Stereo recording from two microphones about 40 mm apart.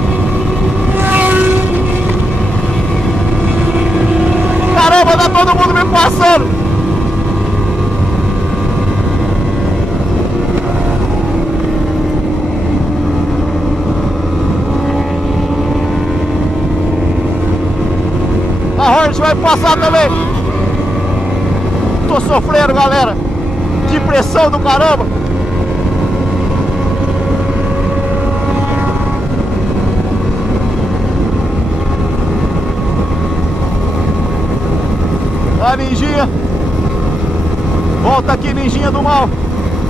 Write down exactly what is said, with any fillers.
Caramba, tá todo mundo me passando. A Hornet vai passar também. Tô sofrendo, galera. De pressão do caramba. A Ninjinha. Volta aqui, Ninjinha do mal.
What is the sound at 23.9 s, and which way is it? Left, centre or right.
Speech, centre.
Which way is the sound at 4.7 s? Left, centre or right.
Centre.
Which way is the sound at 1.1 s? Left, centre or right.
Right.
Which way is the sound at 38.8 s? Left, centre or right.
Centre.